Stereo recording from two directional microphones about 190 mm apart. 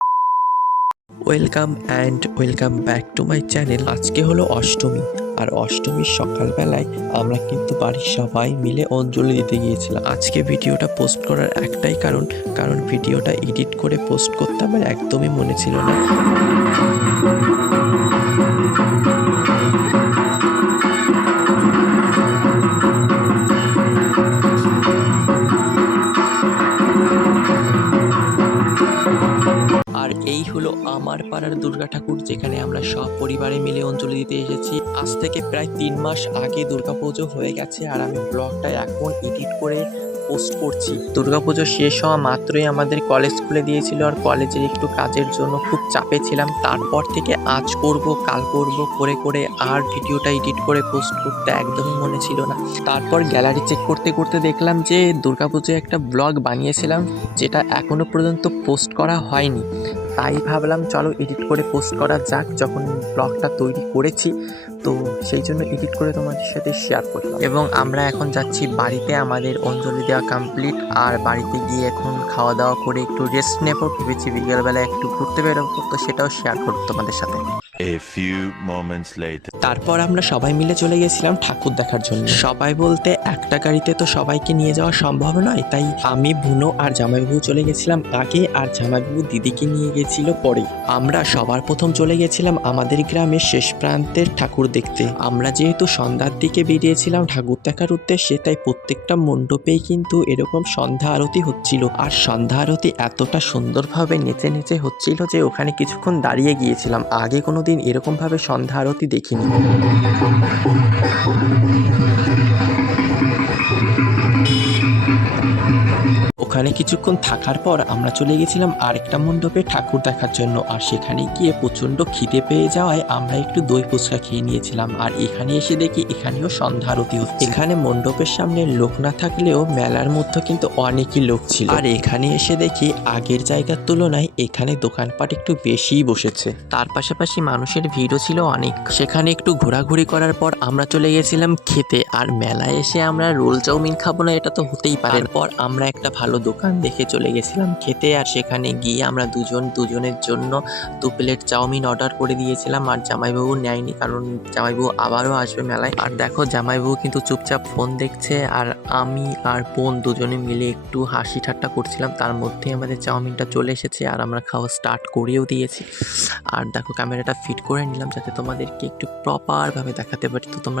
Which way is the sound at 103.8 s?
20° left (ahead or behind).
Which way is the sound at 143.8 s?
20° left (ahead or behind).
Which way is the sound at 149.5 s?
25° left (ahead or behind).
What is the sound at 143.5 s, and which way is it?
Speech, centre (ahead or behind).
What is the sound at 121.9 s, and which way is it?
Speech, 30° left (ahead or behind).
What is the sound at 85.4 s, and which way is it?
Speech, 50° left (ahead or behind).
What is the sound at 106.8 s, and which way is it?
Speech, 20° left (ahead or behind).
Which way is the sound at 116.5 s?
50° left (ahead or behind).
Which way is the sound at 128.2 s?
35° left (ahead or behind).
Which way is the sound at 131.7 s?
50° left (ahead or behind).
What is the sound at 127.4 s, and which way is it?
Speech, 40° left (ahead or behind).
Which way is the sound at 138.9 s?
40° left (ahead or behind).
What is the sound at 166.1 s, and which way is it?
Speech, 15° left (ahead or behind).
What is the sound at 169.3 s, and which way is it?
Speech, 15° left (ahead or behind).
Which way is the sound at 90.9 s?
55° left (ahead or behind).